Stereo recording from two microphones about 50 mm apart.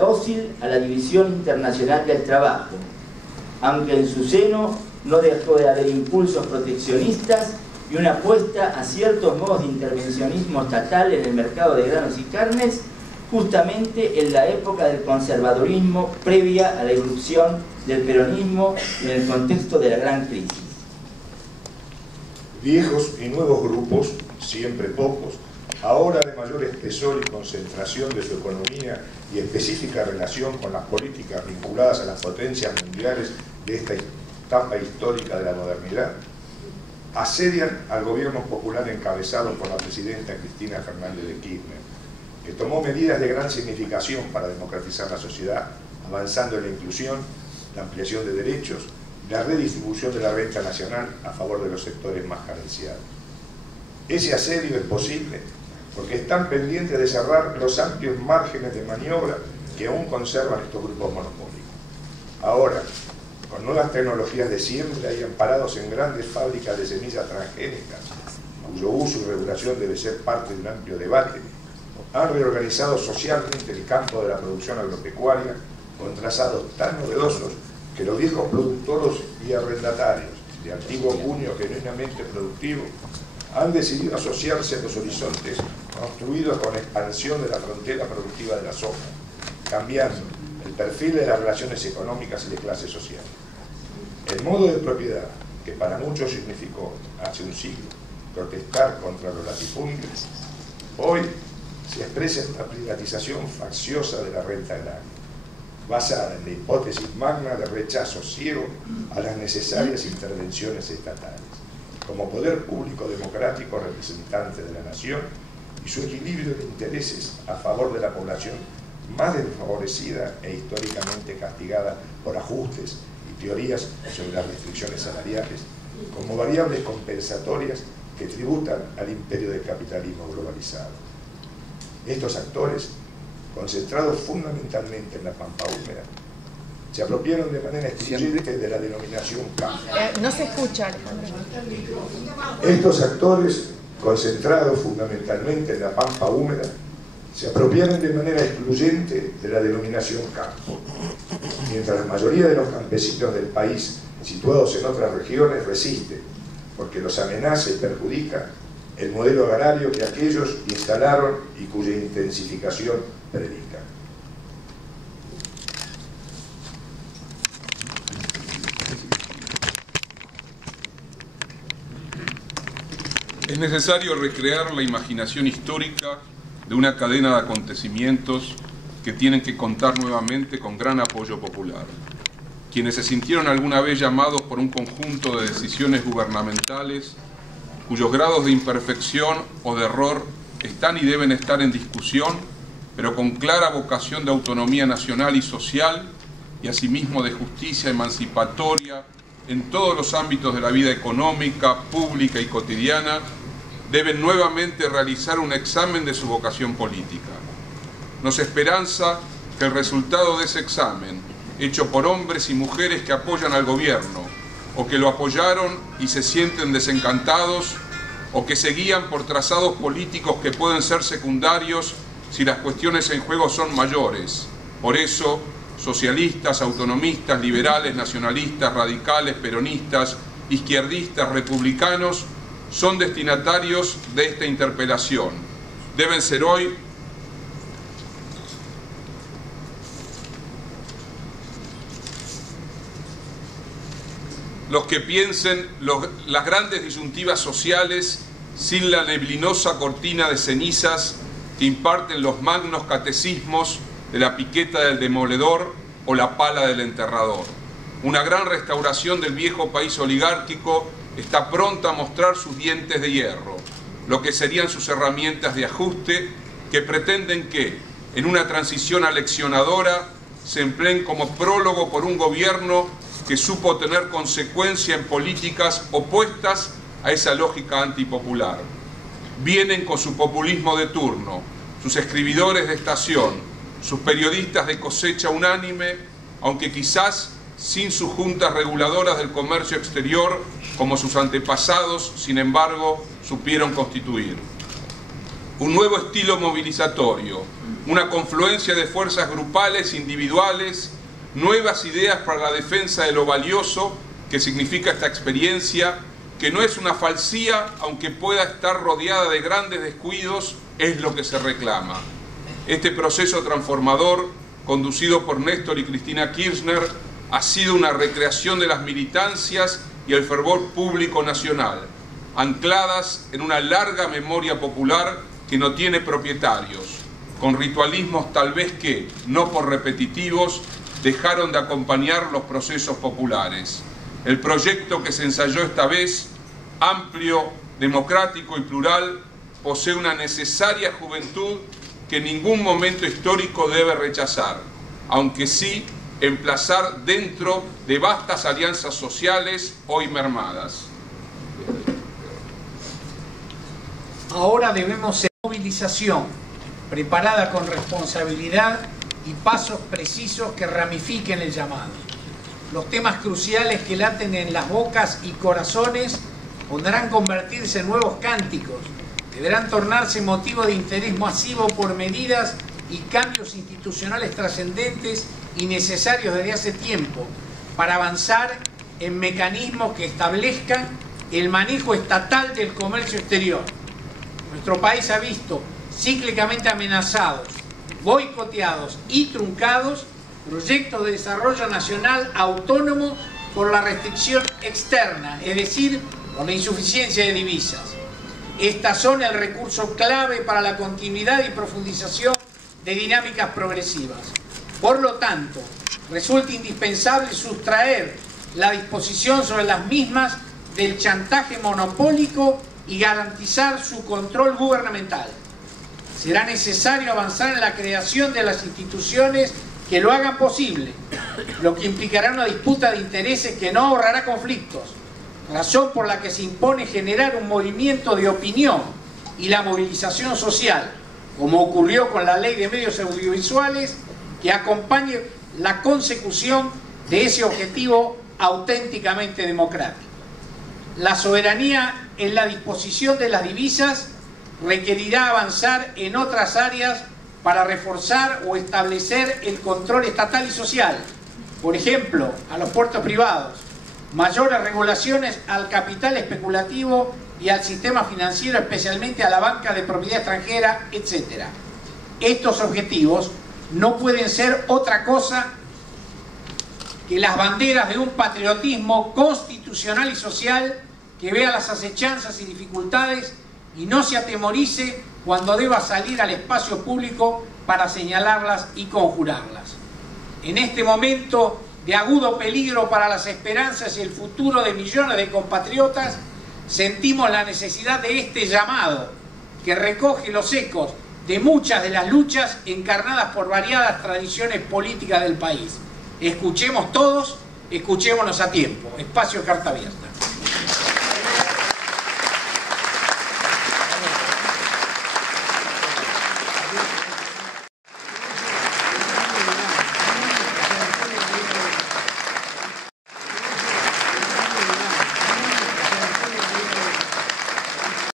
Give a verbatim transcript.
dócil a la División Internacional del Trabajo, aunque en su seno no dejó de haber impulsos proteccionistas y una apuesta a ciertos modos de intervencionismo estatal en el mercado de granos y carnes, justamente en la época del conservadurismo previa a la irrupción del peronismo en el contexto de la gran crisis. Viejos y nuevos grupos, siempre pocos, ahora de mayor espesor y concentración de su economía y específica relación con las políticas vinculadas a las potencias mundiales de esta etapa histórica de la modernidad, asedian al gobierno popular encabezado por la presidenta Cristina Fernández de Kirchner, que tomó medidas de gran significación para democratizar la sociedad, avanzando en la inclusión, la ampliación de derechos y la redistribución de la renta nacional a favor de los sectores más carenciados. Ese asedio es posible porque están pendientes de cerrar los amplios márgenes de maniobra que aún conservan estos grupos monopólicos. Ahora, con nuevas tecnologías de siembra y amparados en grandes fábricas de semillas transgénicas, cuyo uso y regulación debe ser parte de un amplio debate, han reorganizado socialmente el campo de la producción agropecuaria con trazados tan novedosos que los viejos productores y arrendatarios de antiguo cuño genuinamente productivo han decidido asociarse a los horizontes construidos con expansión de la frontera productiva de la soja, cambiando el perfil de las relaciones económicas y de clase social. El modo de propiedad, que para muchos significó hace un siglo protestar contra los latifundios, hoy se expresa en una privatización facciosa de la renta agraria, basada en la hipótesis magna de rechazo ciego a las necesarias intervenciones estatales, como poder público democrático representante de la nación y su equilibrio de intereses a favor de la población más desfavorecida e históricamente castigada por ajustes y teorías sobre las restricciones salariales, como variables compensatorias que tributan al imperio del capitalismo globalizado. Estos actores, concentrados fundamentalmente en la pampa húmeda, se apropiaron de manera excluyente de la denominación campo. Eh, no se escucha, Alejandro. Estos actores, concentrados fundamentalmente en la pampa húmeda, se apropiaron de manera excluyente de la denominación campo, mientras la mayoría de los campesinos del país situados en otras regiones resisten, porque los amenaza y perjudica el modelo agrario que aquellos instalaron y cuya intensificación predican. Es necesario recrear la imaginación histórica de una cadena de acontecimientos que tienen que contar nuevamente con gran apoyo popular. Quienes se sintieron alguna vez llamados por un conjunto de decisiones gubernamentales cuyos grados de imperfección o de error están y deben estar en discusión, pero con clara vocación de autonomía nacional y social, y asimismo de justicia emancipatoria en todos los ámbitos de la vida económica, pública y cotidiana, deben nuevamente realizar un examen de su vocación política. Nos esperanza que el resultado de ese examen, hecho por hombres y mujeres que apoyan al gobierno, o que lo apoyaron y se sienten desencantados, o que se guían por trazados políticos que pueden ser secundarios si las cuestiones en juego son mayores. Por eso, socialistas, autonomistas, liberales, nacionalistas, radicales, peronistas, izquierdistas, republicanos, son destinatarios de esta interpelación. Deben ser hoy los que piensen los, las grandes disyuntivas sociales sin la neblinosa cortina de cenizas que imparten los magnos catecismos de la piqueta del demoledor o la pala del enterrador. Una gran restauración del viejo país oligárquico está pronta a mostrar sus dientes de hierro. lo que serían sus herramientas de ajuste, que pretenden que, en una transición aleccionadora, se empleen como prólogo por un gobierno que supo tener consecuencia en políticas opuestas a esa lógica antipopular. Vienen con su populismo de turno, sus escribidores de estación, sus periodistas de cosecha unánime, aunque quizás sin sus juntas reguladoras del comercio exterior, como sus antepasados, sin embargo, supieron constituir. Un nuevo estilo movilizatorio, una confluencia de fuerzas grupales, individuales, nuevas ideas para la defensa de lo valioso que significa esta experiencia, que no es una falsía, aunque pueda estar rodeada de grandes descuidos, es lo que se reclama. Este proceso transformador, conducido por Néstor y Cristina Kirchner, ha sido una recreación de las militancias y el fervor público nacional, ancladas en una larga memoria popular que no tiene propietarios, con ritualismos tal vez que, no por repetitivos, dejaron de acompañar los procesos populares. El proyecto que se ensayó esta vez, amplio, democrático y plural, posee una necesaria juventud que en ningún momento histórico debe rechazar, aunque sí emplazar dentro de vastas alianzas sociales hoy mermadas. Ahora debemos ser movilización, preparada con responsabilidad y pasos precisos que ramifiquen el llamado. Los temas cruciales que laten en las bocas y corazones podrán convertirse en nuevos cánticos, deberán tornarse motivo de interés masivo por medidas y cambios institucionales trascendentes y necesarios desde hace tiempo para avanzar en mecanismos que establezcan el manejo estatal del comercio exterior. Nuestro país ha visto cíclicamente amenazados, boicoteados y truncados proyectos de desarrollo nacional autónomo por la restricción externa, es decir, por la insuficiencia de divisas. Estas son el recurso clave para la continuidad y profundización de dinámicas progresivas. Por lo tanto, resulta indispensable sustraer la disposición sobre las mismas del chantaje monopólico y garantizar su control gubernamental. Será necesario avanzar en la creación de las instituciones que lo hagan posible, lo que implicará una disputa de intereses que no ahorrará conflictos, razón por la que se impone generar un movimiento de opinión y la movilización social, como ocurrió con la Ley de Medios Audiovisuales, que acompañe la consecución de ese objetivo auténticamente democrático. La soberanía en la disposición de las divisas requerirá avanzar en otras áreas para reforzar o establecer el control estatal y social, por ejemplo, a los puertos privados, mayores regulaciones al capital especulativo y al sistema financiero, especialmente a la banca de propiedad extranjera, etcétera. Estos objetivos no pueden ser otra cosa que las banderas de un patriotismo constitucional y social que vea las acechanzas y dificultades y no se atemorice cuando deba salir al espacio público para señalarlas y conjurarlas. En este momento de agudo peligro para las esperanzas y el futuro de millones de compatriotas, sentimos la necesidad de este llamado que recoge los ecos de muchas de las luchas encarnadas por variadas tradiciones políticas del país. Escuchemos todos, escuchémonos a tiempo. Espacio Carta Abierta.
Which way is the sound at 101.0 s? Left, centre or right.
Centre.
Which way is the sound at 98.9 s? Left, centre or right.
Centre.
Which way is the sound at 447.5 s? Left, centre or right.
Centre.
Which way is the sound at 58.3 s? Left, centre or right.
Centre.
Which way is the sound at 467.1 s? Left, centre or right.
Centre.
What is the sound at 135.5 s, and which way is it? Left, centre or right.
Speech, left.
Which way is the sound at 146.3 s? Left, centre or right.
Centre.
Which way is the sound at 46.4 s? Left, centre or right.
Centre.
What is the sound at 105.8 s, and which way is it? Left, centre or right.
A man's voice, centre.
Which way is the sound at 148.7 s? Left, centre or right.
Right.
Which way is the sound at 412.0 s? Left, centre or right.
Centre.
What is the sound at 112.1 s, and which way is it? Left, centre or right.
Speech, centre.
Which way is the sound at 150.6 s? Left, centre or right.
Right.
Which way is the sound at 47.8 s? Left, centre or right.
Centre.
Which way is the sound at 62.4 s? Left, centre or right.
Centre.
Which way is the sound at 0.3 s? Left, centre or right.
Centre.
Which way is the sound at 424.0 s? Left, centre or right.
Centre.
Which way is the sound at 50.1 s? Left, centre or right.
Centre.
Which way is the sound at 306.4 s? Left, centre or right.
Centre.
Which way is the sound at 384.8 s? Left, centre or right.
Centre.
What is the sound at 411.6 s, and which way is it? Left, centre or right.
Speech, right.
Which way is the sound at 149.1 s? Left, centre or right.
Centre.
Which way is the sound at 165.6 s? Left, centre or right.
Left.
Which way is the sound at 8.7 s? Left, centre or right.
Centre.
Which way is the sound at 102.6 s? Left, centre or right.
Centre.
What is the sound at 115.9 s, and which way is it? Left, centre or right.
Speech, centre.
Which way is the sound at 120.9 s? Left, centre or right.
Right.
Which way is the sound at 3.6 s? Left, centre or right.
Centre.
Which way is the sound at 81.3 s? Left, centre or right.
Centre.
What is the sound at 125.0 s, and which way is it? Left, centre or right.
Speech, centre.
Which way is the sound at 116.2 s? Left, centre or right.
Centre.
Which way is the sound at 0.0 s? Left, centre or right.
Centre.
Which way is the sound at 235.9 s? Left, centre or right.
Centre.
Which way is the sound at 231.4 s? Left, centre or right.
Centre.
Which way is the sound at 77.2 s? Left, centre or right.
Right.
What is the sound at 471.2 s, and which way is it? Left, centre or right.
Speech, centre.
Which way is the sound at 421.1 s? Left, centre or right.
Right.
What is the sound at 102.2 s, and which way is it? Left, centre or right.
A man's voice, centre.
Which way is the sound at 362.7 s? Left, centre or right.
Centre.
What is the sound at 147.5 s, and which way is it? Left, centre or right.
A man's voice, centre.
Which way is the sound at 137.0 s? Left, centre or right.
Centre.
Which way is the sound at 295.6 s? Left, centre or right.
Centre.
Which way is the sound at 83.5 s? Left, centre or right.
Centre.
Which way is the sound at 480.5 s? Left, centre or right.
Centre.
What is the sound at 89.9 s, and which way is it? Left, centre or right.
A man's voice, centre.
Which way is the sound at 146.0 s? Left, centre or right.
Centre.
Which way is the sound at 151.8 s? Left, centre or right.
Centre.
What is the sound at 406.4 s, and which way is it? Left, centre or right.
A man's voice, centre.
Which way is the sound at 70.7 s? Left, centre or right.
Centre.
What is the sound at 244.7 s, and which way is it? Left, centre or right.
A man's voice, centre.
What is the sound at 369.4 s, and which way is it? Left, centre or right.
A man's voice, centre.